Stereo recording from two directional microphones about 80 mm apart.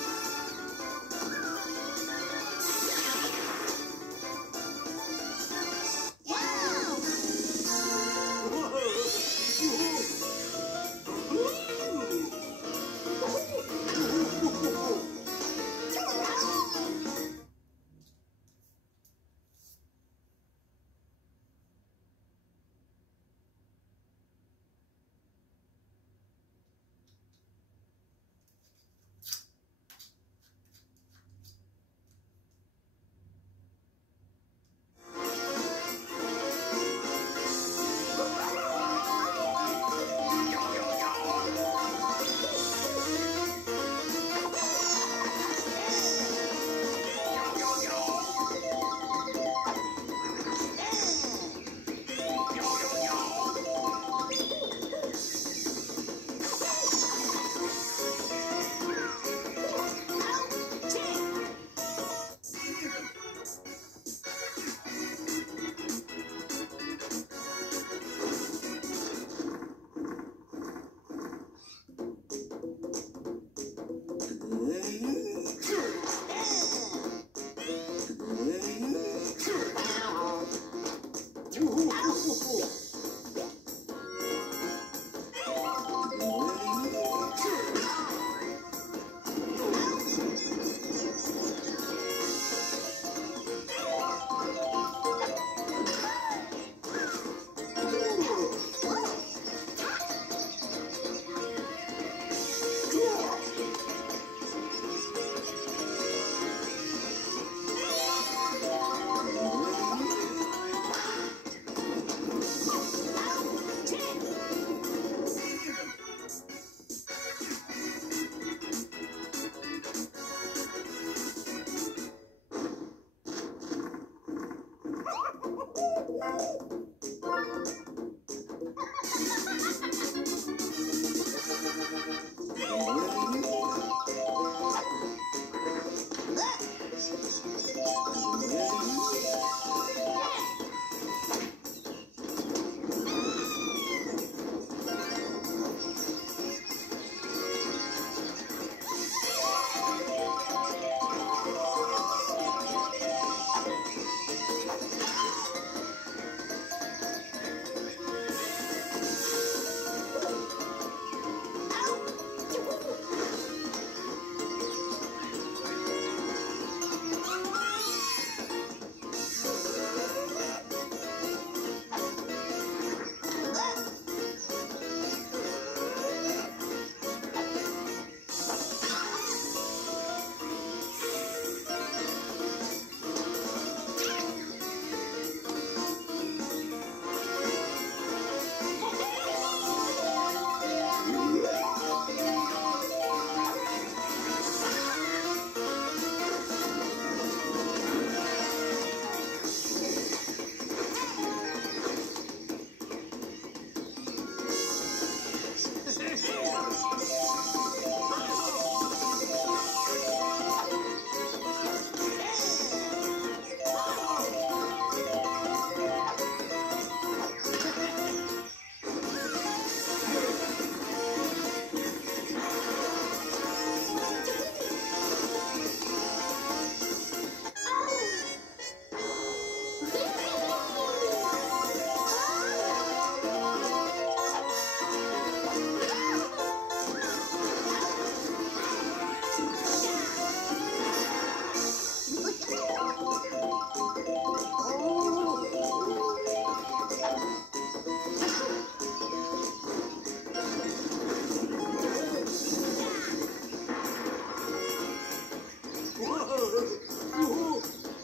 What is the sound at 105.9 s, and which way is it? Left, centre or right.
Music, left.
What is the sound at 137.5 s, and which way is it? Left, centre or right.
Music, left.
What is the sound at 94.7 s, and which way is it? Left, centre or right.
Music, left.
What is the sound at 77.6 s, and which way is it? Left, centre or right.
Music, left.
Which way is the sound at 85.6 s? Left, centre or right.
Centre.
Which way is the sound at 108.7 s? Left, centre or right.
Left.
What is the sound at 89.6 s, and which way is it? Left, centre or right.
Music, left.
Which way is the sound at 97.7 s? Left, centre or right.
Left.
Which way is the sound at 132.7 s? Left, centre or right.
Centre.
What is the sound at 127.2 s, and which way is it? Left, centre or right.
Organ, centre.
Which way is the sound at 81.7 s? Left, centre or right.
Left.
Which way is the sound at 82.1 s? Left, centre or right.
Left.